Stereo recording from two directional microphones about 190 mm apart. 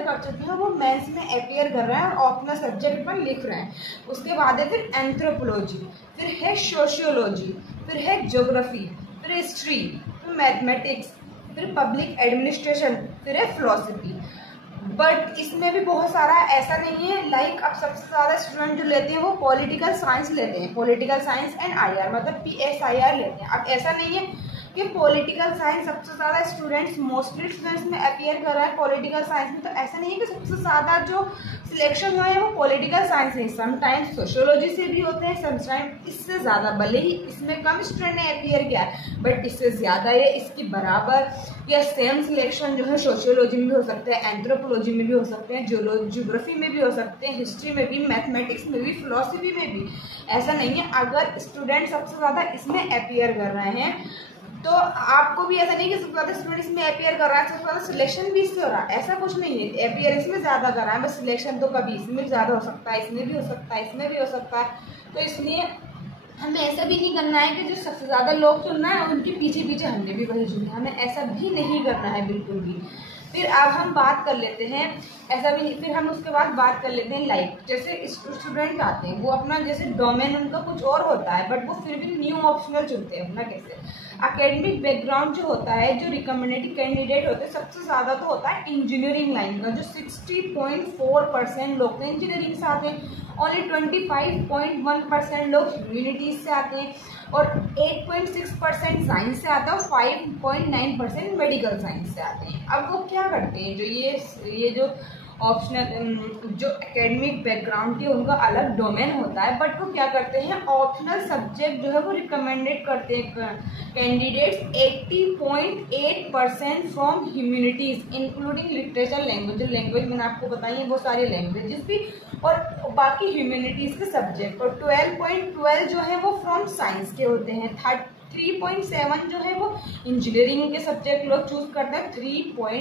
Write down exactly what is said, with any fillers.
कर चुकी हूँ, वो मेंस में अपीयर कर रहा है और अपना सब्जेक्ट पर लिख रहे हैं। उसके बाद है फिर एंथ्रोपोलॉजी, फिर है सोशियोलॉजी, फिर है ज्योग्राफी, फिर हिस्ट्री, फिर मैथमेटिक्स, फिर पब्लिक एडमिनिस्ट्रेशन, फिर है फिलोसफी। बट इसमें भी बहुत सारा ऐसा नहीं है, लाइक अब सबसे ज़्यादा स्टूडेंट जो लेते हैं वो पॉलिटिकल साइंस लेते हैं, political science and I R मतलब पी एस आई आर लेते हैं। अब ऐसा नहीं है कि पॉलिटिकल साइंस सबसे ज़्यादा स्टूडेंट्स मोस्टली स्टूडेंट्स में अपीयर कर रहा है पॉलिटिकल साइंस में, तो ऐसा नहीं है कि सबसे ज़्यादा जो सिलेक्शन हुआ है वो पॉलिटिकल साइंस है। समटाइम्स सोशियोलॉजी से भी होते हैं, समटाइम्स इससे ज़्यादा, भले ही इसमें कम स्टूडेंट ने अपीयर किया है बट इससे ज़्यादा या इसकी बराबर या सेम सिलेक्शन जो है सोशियोलॉजी में भी हो सकते हैं, एंथ्रोपोलॉजी में भी हो सकते हैं, ज्योग्राफी में भी हो सकते हैं, हिस्ट्री में भी, मैथमेटिक्स में भी, फिलोसफी में भी। ऐसा नहीं है, अगर स्टूडेंट सबसे ज़्यादा इसमें अपीयर कर रहे हैं तो आपको भी ऐसा नहीं कि सबसे ज़्यादा स्टूडेंट इसमें अपीयर कर रहा है सबसे ज़्यादा सिलेक्शन भी इससे हो रहा है, ऐसा कुछ नहीं है। अपीयर इसमें ज़्यादा कर रहा है बस सिलेक्शन तो कभी इसमें ज़्यादा हो सकता है, इसमें भी हो सकता है, इसमें भी हो सकता है। तो इसलिए हमें ऐसा भी नहीं करना है कि जो सबसे ज़्यादा लोग चुनना है उनके पीछे पीछे हमने भी वही चुना, हमें ऐसा भी नहीं करना है बिल्कुल भी। फिर अब हम बात कर लेते हैं, ऐसा भी फिर हम उसके बाद बात कर लेते हैं लाइक जैसे स्टूडेंट आते हैं वो अपना जैसे डोमेन उनका कुछ और होता है बट वो फिर भी न्यू ऑप्शनल चुनते हैं अपना। कैसे एकेडमिक बैकग्राउंड जो होता है, जो रिकमेंडेड कैंडिडेट होते हैं सबसे ज़्यादा तो होता है इंजीनियरिंग लाइन का, जो सिक्सटी पॉइंट फोर परसेंट लोग तो इंजीनियरिंग से आते हैं, only twenty five point one percent लोग ह्यूमैनिटीज से आते हैं और eight point six percent science से आता है और five point nine percent medical science से आते हैं। अब वो क्या करते हैं, जो ये ये जो ऑप्शनल जो एकेडमिक बैकग्राउंड के उनका अलग डोमेन होता है बट वो क्या करते हैं ऑप्शनल सब्जेक्ट जो है वो रिकमेंडेड करते हैं candidates eighty point eight percent from humanities including literature language, language मैंने आपको बताई है वो सारी लैंग्वेजेस भी और बाकी ह्यूमैनिटीज के सब्जेक्ट, और ट्वेल्व पॉइंट ट्वेल्व जो है वो फ्रॉम साइंस के होते हैं, थर्ड थ्री पॉइंट सेवन जो है वो इंजीनियरिंग के सब्जेक्ट लोग चूज करते हैं, थ्री पॉइंट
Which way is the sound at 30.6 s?
20° left (ahead or behind).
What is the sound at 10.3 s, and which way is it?
A woman's voice, 15° left (ahead or behind).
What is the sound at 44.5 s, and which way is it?
A woman's voice, 15° left (ahead or behind).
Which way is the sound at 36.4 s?
20° left (ahead or behind).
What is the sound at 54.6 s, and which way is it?
A woman's voice, 20° left (ahead or behind).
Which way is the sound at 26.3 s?
15° left (ahead or behind).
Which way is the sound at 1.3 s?
20° left (ahead or behind).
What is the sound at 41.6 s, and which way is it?
A woman's voice, 20° left (ahead or behind).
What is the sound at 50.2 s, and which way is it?
A woman's voice, 20° left (ahead or behind).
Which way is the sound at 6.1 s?
15° left (ahead or behind).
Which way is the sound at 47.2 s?
15° left (ahead or behind).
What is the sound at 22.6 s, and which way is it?
A woman's voice, 20° left (ahead or behind).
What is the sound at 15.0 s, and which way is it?
A woman's voice, 20° left (ahead or behind).